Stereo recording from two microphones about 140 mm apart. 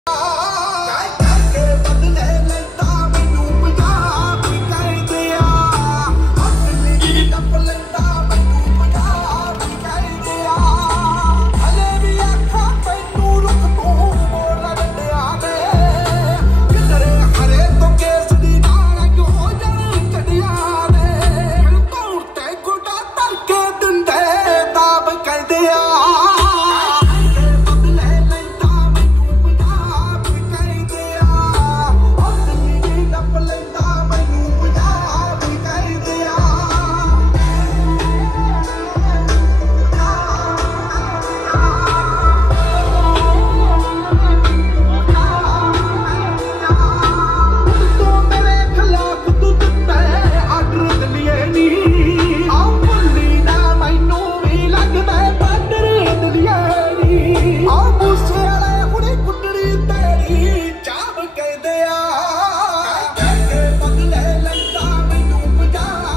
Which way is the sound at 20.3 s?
10° right (ahead or behind).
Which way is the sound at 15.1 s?
10° left (ahead or behind).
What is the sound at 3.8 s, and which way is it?
Music, 10° right (ahead or behind).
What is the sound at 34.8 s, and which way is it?
Music, 25° left (ahead or behind).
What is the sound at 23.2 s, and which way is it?
Music, 10° right (ahead or behind).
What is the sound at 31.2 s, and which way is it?
Music, 15° right (ahead or behind).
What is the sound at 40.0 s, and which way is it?
Music, 20° left (ahead or behind).